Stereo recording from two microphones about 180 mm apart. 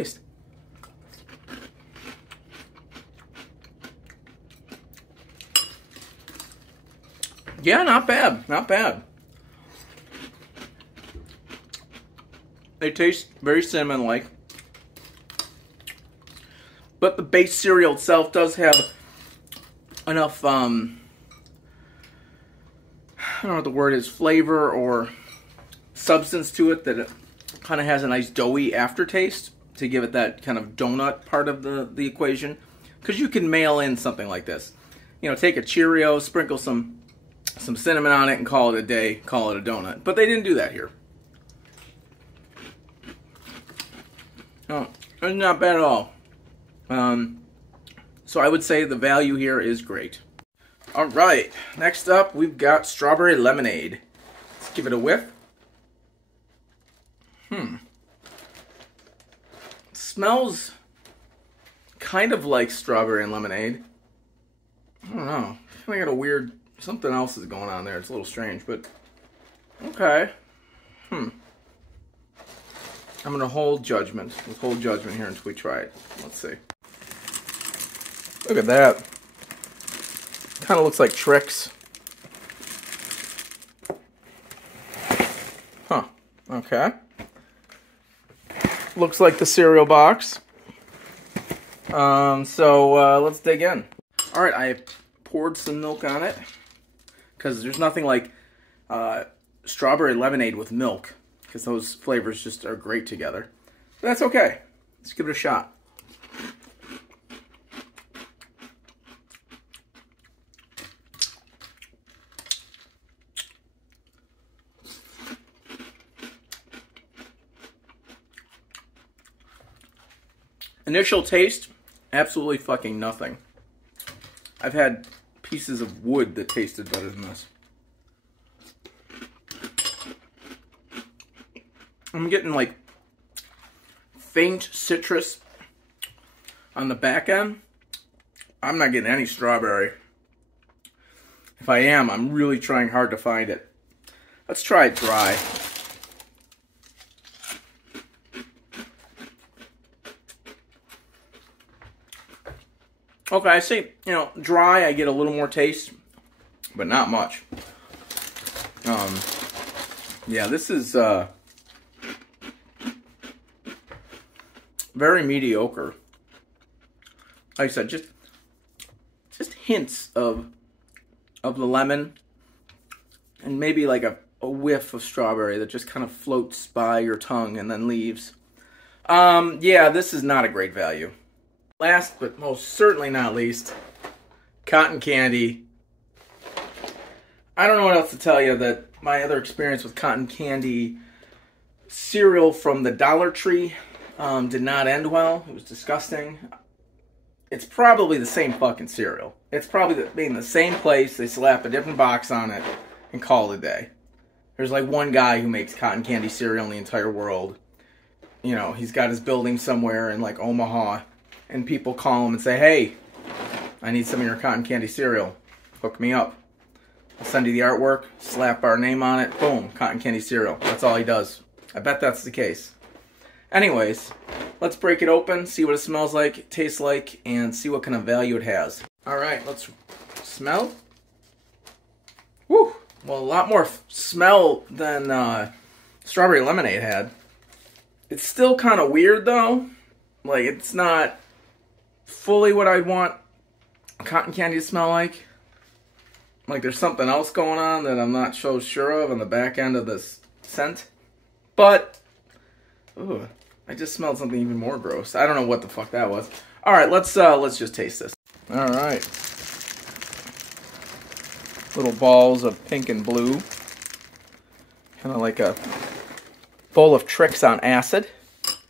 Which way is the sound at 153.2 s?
5° left (ahead or behind).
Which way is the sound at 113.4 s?
10° left (ahead or behind).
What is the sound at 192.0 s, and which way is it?
Speech, 5° left (ahead or behind).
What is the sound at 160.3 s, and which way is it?
Speech, 5° left (ahead or behind).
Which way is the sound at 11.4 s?
5° left (ahead or behind).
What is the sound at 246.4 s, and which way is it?
Speech, 5° left (ahead or behind).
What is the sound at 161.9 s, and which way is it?
Rub, 10° left (ahead or behind).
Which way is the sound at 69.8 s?
5° left (ahead or behind).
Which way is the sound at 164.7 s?
5° left (ahead or behind).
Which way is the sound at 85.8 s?
Centre (ahead or behind).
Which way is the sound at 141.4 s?
10° left (ahead or behind).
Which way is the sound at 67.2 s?
10° left (ahead or behind).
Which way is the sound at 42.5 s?
10° left (ahead or behind).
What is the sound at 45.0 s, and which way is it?
Speech, 10° left (ahead or behind).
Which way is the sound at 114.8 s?
20° left (ahead or behind).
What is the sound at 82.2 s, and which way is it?
Crumpling, 20° right (ahead or behind).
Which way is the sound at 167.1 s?
10° left (ahead or behind).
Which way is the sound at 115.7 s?
5° left (ahead or behind).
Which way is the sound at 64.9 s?
5° left (ahead or behind).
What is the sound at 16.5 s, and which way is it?
Speech, centre (ahead or behind).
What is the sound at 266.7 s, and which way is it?
Speech, 5° right (ahead or behind).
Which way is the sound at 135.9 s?
10° left (ahead or behind).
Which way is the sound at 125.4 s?
10° left (ahead or behind).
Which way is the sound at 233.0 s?
Centre (ahead or behind).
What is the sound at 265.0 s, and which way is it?
Speech, 5° right (ahead or behind).